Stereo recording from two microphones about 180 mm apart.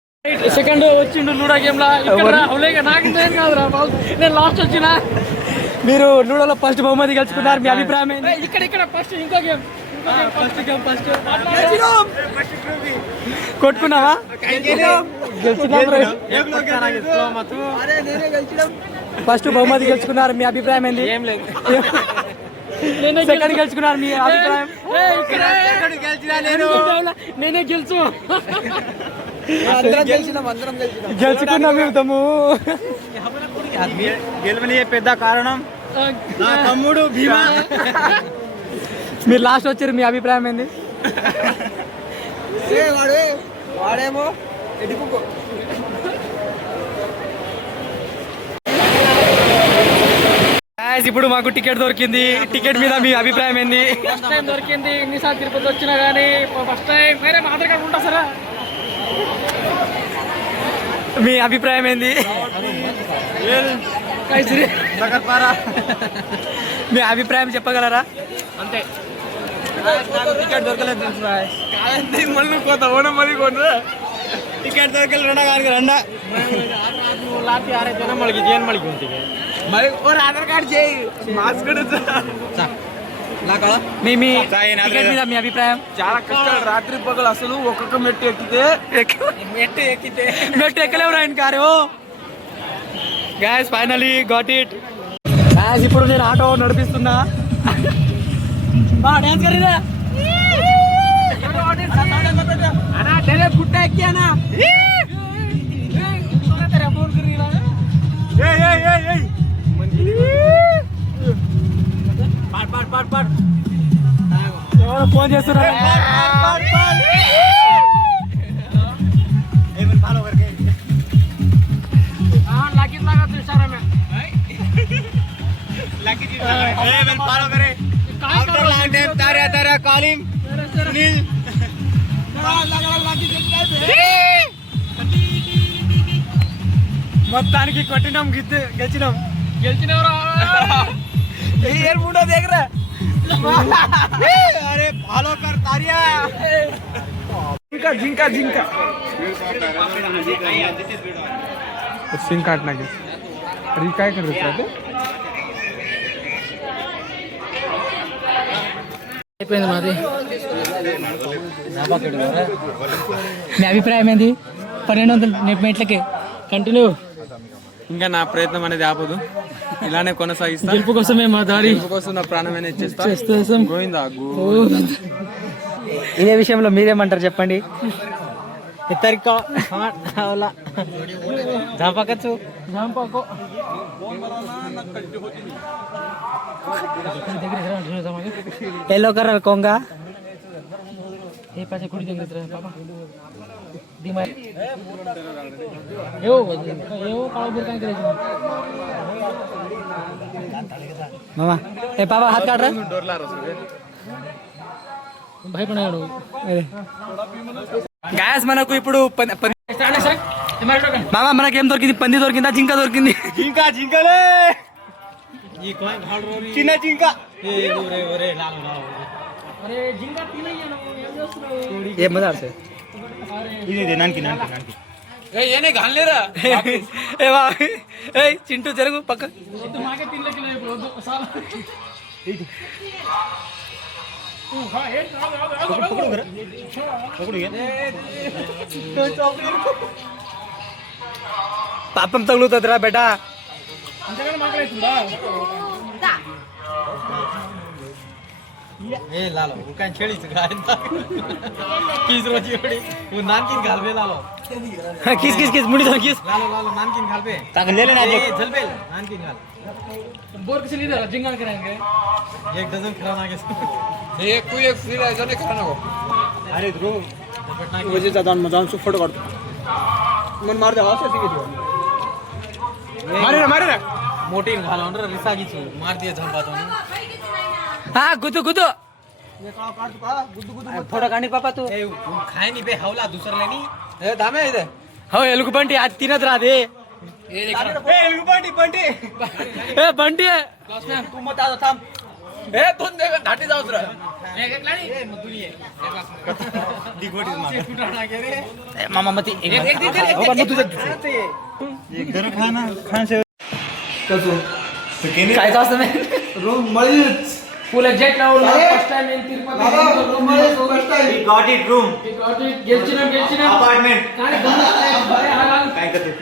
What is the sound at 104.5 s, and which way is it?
Speech, 40° right (ahead or behind).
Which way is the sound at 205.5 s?
10° right (ahead or behind).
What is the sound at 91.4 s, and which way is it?
A man's voice, 20° right (ahead or behind).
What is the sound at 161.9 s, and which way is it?
Speech, 65° right (ahead or behind).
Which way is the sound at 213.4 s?
35° right (ahead or behind).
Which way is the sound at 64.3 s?
65° right (ahead or behind).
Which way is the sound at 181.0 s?
65° left (ahead or behind).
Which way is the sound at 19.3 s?
15° left (ahead or behind).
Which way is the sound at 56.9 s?
65° right (ahead or behind).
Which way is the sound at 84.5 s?
65° right (ahead or behind).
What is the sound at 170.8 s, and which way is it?
A man's voice, 25° right (ahead or behind).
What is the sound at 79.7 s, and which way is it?
A man's voice, 25° right (ahead or behind).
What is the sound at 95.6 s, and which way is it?
Speech, 25° left (ahead or behind).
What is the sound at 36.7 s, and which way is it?
Speech, 40° right (ahead or behind).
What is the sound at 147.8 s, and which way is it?
Speech, 10° left (ahead or behind).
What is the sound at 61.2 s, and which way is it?
A man's voice, 15° right (ahead or behind).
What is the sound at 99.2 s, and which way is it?
Speech, 35° left (ahead or behind).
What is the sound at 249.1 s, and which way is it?
A man's voice, 75° right (ahead or behind).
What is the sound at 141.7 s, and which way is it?
Speech, 35° left (ahead or behind).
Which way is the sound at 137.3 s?
15° right (ahead or behind).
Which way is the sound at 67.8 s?
10° right (ahead or behind).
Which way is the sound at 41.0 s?
60° right (ahead or behind).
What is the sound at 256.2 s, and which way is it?
A man's voice, 75° right (ahead or behind).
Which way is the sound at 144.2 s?
40° left (ahead or behind).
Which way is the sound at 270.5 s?
65° left (ahead or behind).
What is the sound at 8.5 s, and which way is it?
A woman's voice, 80° right.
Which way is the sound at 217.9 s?
75° right (ahead or behind).